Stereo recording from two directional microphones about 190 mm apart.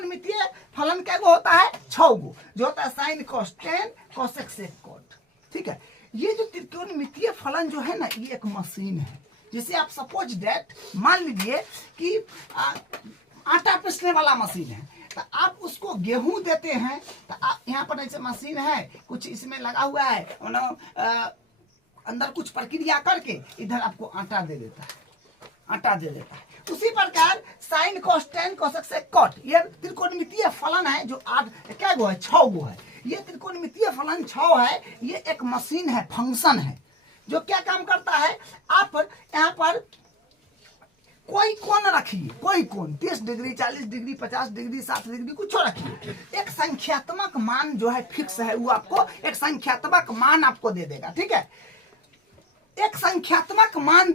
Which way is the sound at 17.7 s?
20° left (ahead or behind).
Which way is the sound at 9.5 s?
25° left (ahead or behind).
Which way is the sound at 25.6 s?
35° left (ahead or behind).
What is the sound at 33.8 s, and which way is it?
Speech, 20° left (ahead or behind).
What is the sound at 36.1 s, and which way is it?
Speech, 20° left (ahead or behind).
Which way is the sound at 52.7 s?
15° left (ahead or behind).